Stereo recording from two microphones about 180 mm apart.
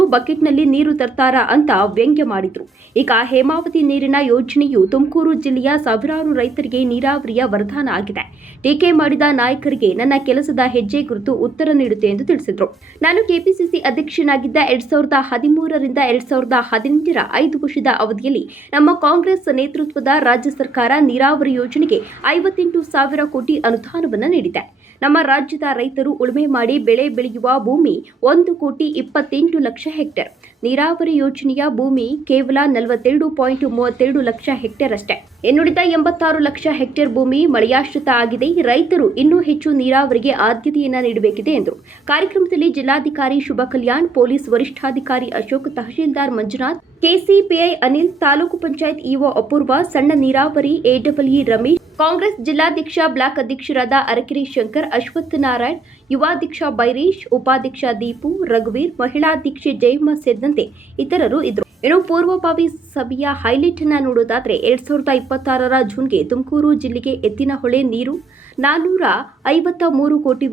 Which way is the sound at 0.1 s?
5° right (ahead or behind).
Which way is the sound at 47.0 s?
15° right (ahead or behind).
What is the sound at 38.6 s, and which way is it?
A woman's voice, 5° right (ahead or behind).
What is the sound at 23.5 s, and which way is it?
A woman's voice, 5° right (ahead or behind).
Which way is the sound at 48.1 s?
15° right (ahead or behind).